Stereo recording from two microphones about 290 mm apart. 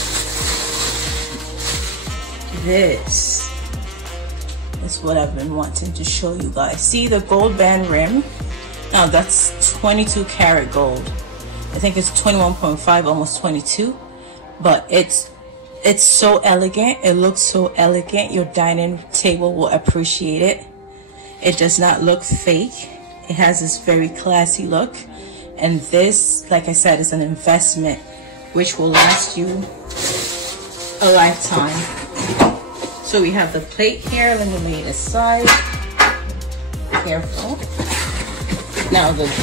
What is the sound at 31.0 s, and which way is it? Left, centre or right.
A woman's voice, right.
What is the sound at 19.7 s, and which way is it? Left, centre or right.
A woman's voice, right.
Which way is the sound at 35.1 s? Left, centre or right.
Centre.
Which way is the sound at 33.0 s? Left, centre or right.
Right.